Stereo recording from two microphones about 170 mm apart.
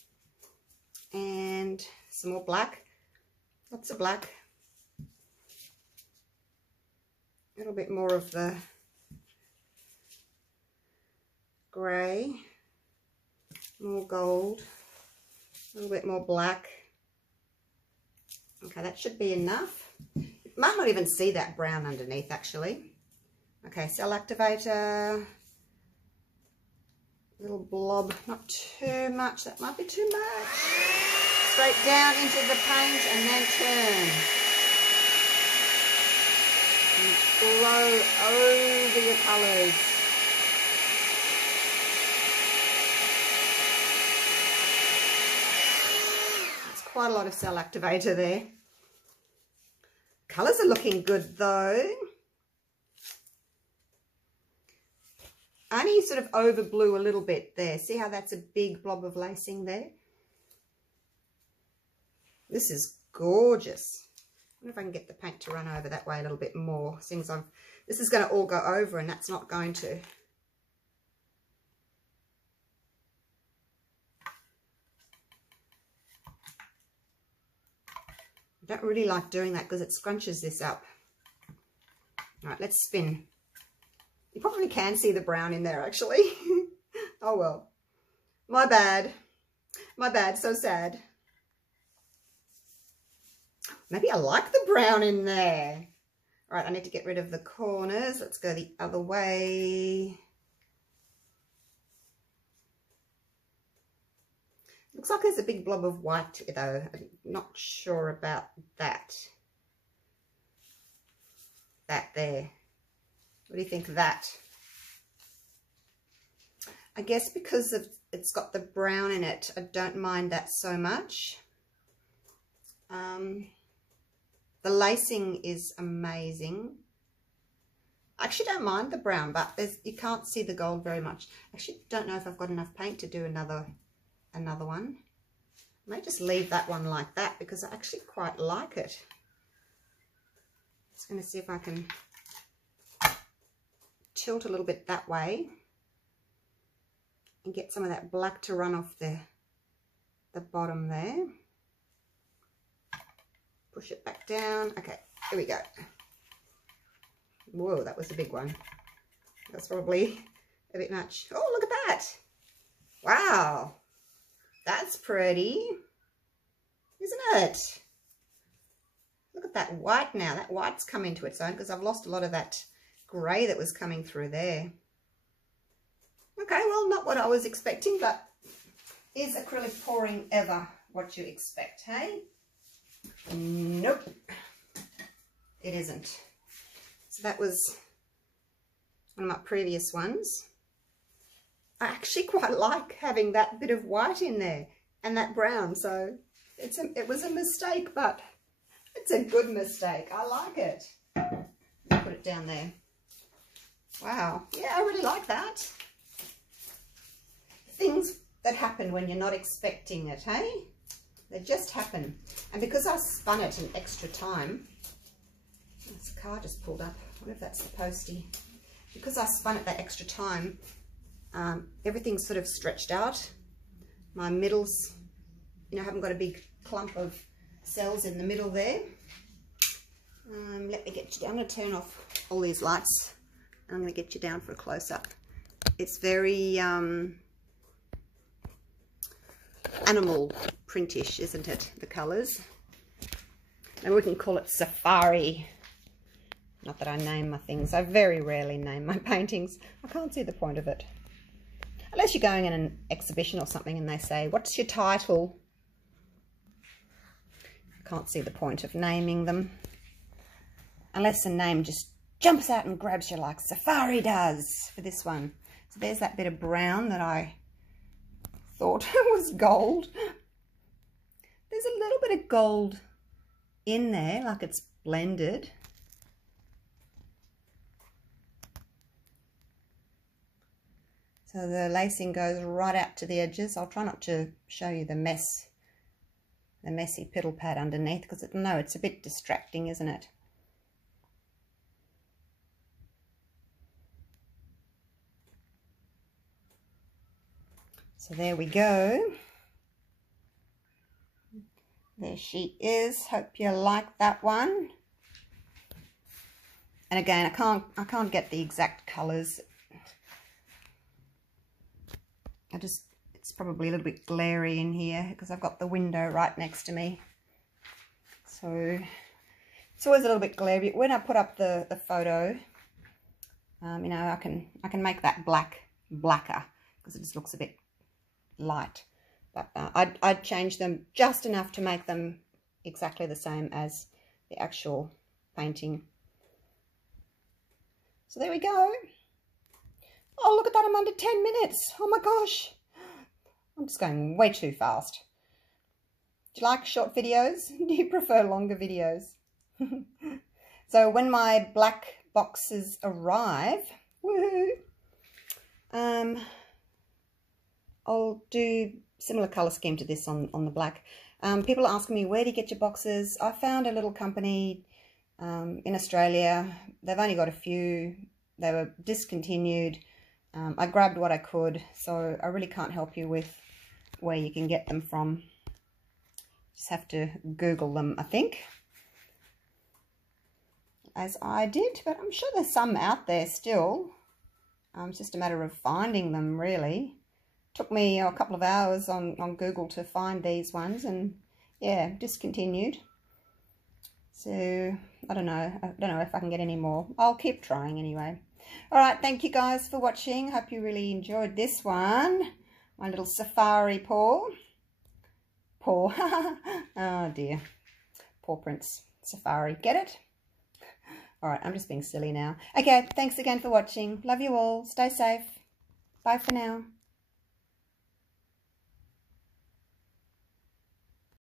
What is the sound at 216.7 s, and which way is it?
Speech, 30° left (ahead or behind).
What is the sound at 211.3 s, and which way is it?
Speech, 25° left (ahead or behind).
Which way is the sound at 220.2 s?
5° left (ahead or behind).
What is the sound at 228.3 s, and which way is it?
Speech, 75° right (ahead or behind).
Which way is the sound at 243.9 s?
Centre (ahead or behind).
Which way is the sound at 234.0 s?
10° left (ahead or behind).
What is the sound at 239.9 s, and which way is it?
Speech, centre (ahead or behind).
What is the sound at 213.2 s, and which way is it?
Speech, 30° left (ahead or behind).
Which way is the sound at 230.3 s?
55° right (ahead or behind).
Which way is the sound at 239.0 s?
Centre (ahead or behind).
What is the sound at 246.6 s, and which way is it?
Speech, 5° left (ahead or behind).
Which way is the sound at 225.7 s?
Centre (ahead or behind).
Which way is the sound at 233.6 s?
10° left (ahead or behind).